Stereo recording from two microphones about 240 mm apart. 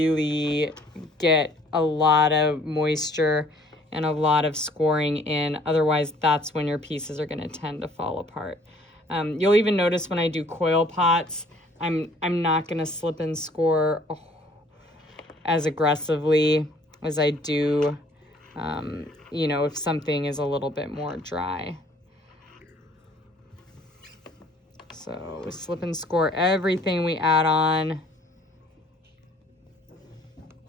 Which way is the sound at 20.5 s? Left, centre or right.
Right.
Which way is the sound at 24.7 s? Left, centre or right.
Centre.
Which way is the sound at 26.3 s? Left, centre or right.
Left.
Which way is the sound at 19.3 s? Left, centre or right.
Centre.